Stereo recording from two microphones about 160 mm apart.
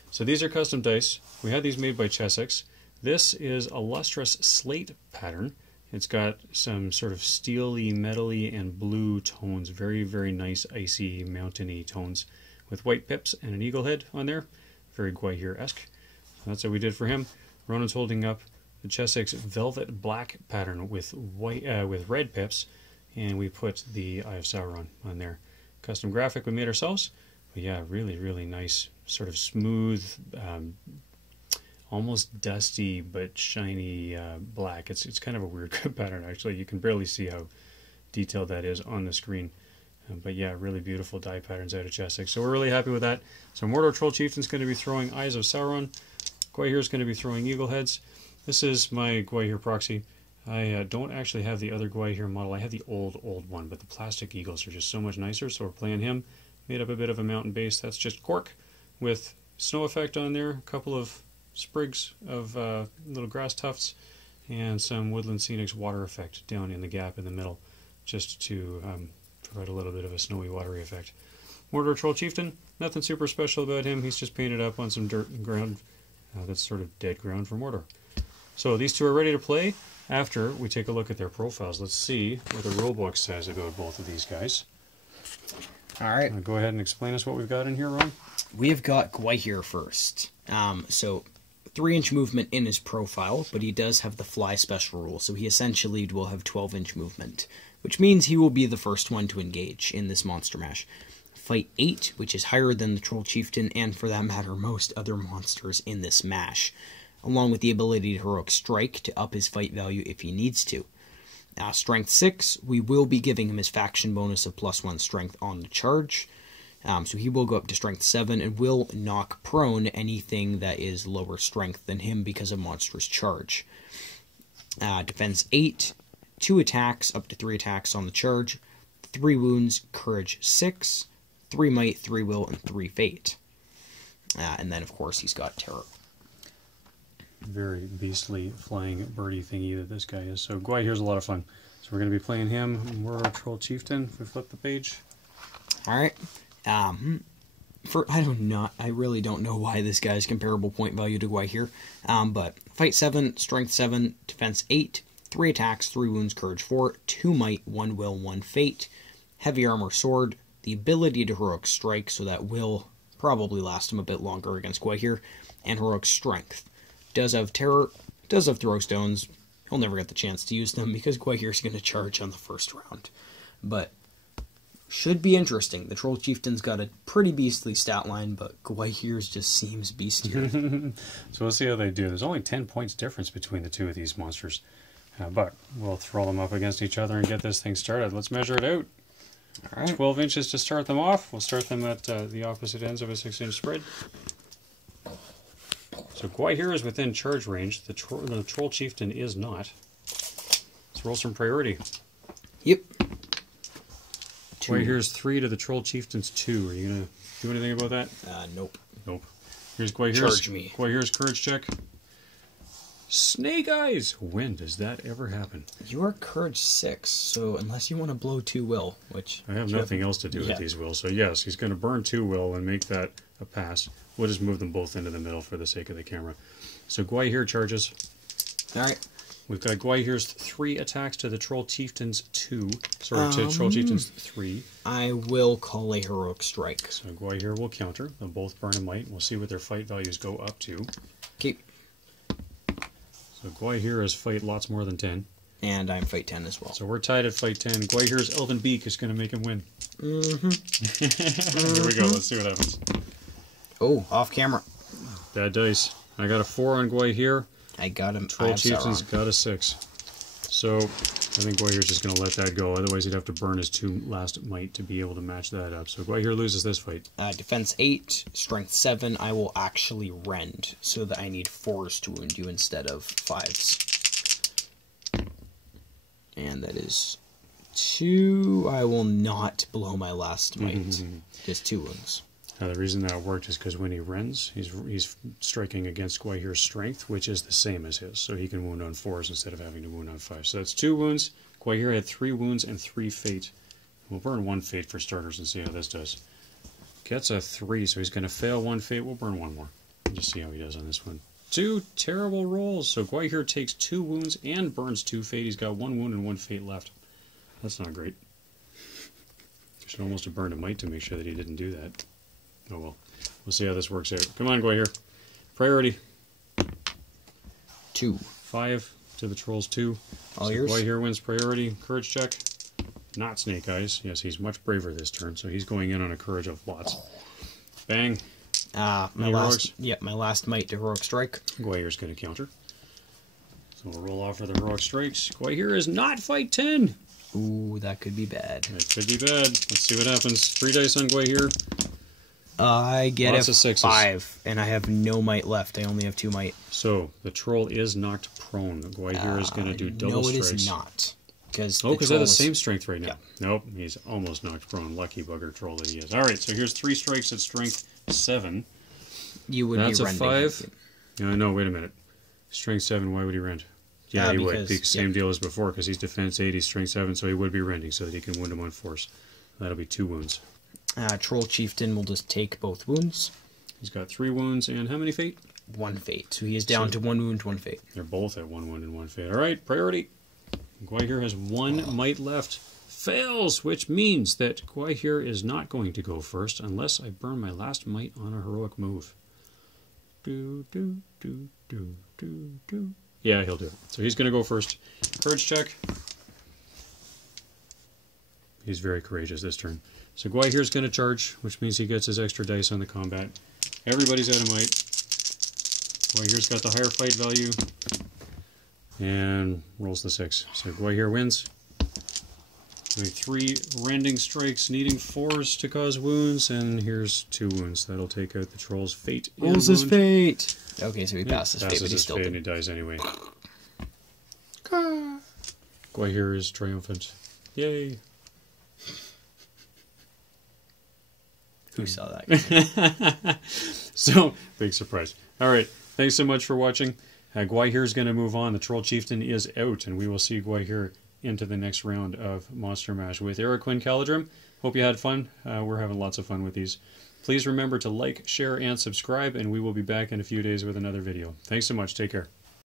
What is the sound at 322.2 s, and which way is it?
Typing, 45° right (ahead or behind).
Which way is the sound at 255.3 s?
30° right (ahead or behind).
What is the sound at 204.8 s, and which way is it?
Speech, 20° right (ahead or behind).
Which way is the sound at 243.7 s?
35° right (ahead or behind).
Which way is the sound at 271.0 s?
20° left (ahead or behind).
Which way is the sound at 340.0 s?
35° right (ahead or behind).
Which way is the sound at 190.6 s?
5° right (ahead or behind).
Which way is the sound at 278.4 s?
15° left (ahead or behind).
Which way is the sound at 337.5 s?
20° left (ahead or behind).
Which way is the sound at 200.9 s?
5° right (ahead or behind).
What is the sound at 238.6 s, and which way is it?
Speech, 30° right (ahead or behind).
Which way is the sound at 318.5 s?
35° right (ahead or behind).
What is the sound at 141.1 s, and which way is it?
Speech, 25° right (ahead or behind).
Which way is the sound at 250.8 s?
45° right (ahead or behind).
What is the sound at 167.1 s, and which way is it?
Speech, 45° left (ahead or behind).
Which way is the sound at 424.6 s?
25° right (ahead or behind).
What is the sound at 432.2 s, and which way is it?
Speech, 30° right (ahead or behind).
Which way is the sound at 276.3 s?
35° left (ahead or behind).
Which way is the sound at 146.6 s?
50° left (ahead or behind).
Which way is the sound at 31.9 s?
15° right (ahead or behind).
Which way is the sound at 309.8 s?
30° right (ahead or behind).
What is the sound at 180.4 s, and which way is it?
Speech, 30° right (ahead or behind).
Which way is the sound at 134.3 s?
50° left (ahead or behind).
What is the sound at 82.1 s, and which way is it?
Speech, 25° right (ahead or behind).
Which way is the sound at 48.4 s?
10° right (ahead or behind).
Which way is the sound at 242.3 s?
30° right (ahead or behind).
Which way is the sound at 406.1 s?
35° right (ahead or behind).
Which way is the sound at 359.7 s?
25° right (ahead or behind).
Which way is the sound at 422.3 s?
30° right (ahead or behind).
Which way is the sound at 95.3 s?
45° left (ahead or behind).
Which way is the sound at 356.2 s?
60° right (ahead or behind).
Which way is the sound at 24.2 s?
10° right (ahead or behind).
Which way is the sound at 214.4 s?
20° right (ahead or behind).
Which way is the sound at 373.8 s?
35° right (ahead or behind).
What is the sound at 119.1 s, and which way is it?
Speech, 45° left (ahead or behind).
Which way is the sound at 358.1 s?
45° right (ahead or behind).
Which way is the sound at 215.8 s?
40° left (ahead or behind).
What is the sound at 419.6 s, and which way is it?
Speech, 20° left (ahead or behind).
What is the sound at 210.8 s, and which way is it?
Speech, 35° right (ahead or behind).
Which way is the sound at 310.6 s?
40° right (ahead or behind).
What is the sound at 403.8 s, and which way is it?
Speech, 50° right (ahead or behind).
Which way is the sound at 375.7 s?
25° left (ahead or behind).